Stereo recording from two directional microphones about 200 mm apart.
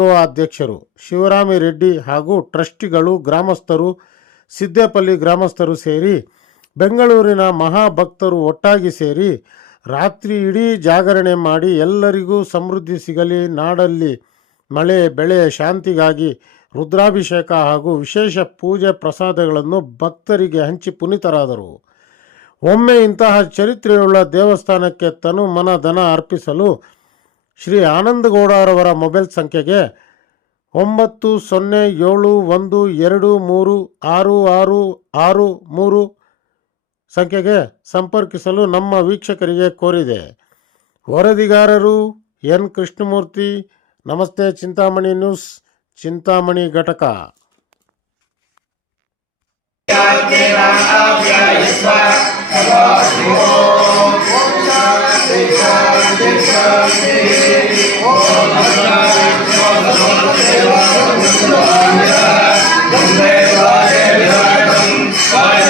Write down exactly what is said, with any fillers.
ಅಧ್ಯಕ್ಷರು ಶಿವರಾಮಿರೆಡ್ಡಿ ಹಾಗೂ ಟ್ರಸ್ಟಿಗಳು, ಗ್ರಾಮಸ್ಥರು, ಸಿದ್ದೇಪಲ್ಲಿ ಗ್ರಾಮಸ್ಥರು ಸೇರಿ ಬೆಂಗಳೂರಿನ ಮಹಾಭಕ್ತರು ಒಟ್ಟಾಗಿ ಸೇರಿ ರಾತ್ರಿ ಇಡೀ ಜಾಗರಣೆ ಮಾಡಿ ಎಲ್ಲರಿಗೂ ಸಮೃದ್ಧಿ ಸಿಗಲಿ, ನಾಡಲ್ಲಿ ಮಳೆ ಬೆಳೆ ಶಾಂತಿಗಾಗಿ ರುದ್ರಾಭಿಷೇಕ ಹಾಗೂ ವಿಶೇಷ ಪೂಜೆ ಪ್ರಸಾದಗಳನ್ನು ಭಕ್ತರಿಗೆ ಹಂಚಿ ಪುನೀತರಾದರು. ಒಮ್ಮೆ ಇಂತಹ ಚರಿತ್ರೆಯುಳ್ಳ ದೇವಸ್ಥಾನಕ್ಕೆ ತನು ಮನ ಧನ ಅರ್ಪಿಸಲು ಶ್ರೀ ಆನಂದಗೌಡರವರ ಮೊಬೈಲ್ ಸಂಖ್ಯೆಗೆ ಒಂಬತ್ತು ಸೊನ್ನೆ ಏಳು ಒಂದು ಎರಡು ಮೂರು ಆರು ಆರು ಆರು ಮೂರು ಸಂಖ್ಯೆಗೆ ಸಂಪರ್ಕಿಸಲು ನಮ್ಮ ವೀಕ್ಷಕರಿಗೆ ಕೋರಿದೆ. ವರದಿಗಾರರು ಎನ್ ಕೃಷ್ಣಮೂರ್ತಿ. ನಮಸ್ತೆ ಚಿಂತಾಮಣಿ ನ್ಯೂಸ್, ಚಿಂತಾಮಣಿ ಘಟಕ.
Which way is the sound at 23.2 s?
45° left (ahead or behind).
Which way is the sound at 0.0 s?
45° left (ahead or behind).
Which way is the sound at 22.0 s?
45° left (ahead or behind).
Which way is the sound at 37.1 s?
50° left (ahead or behind).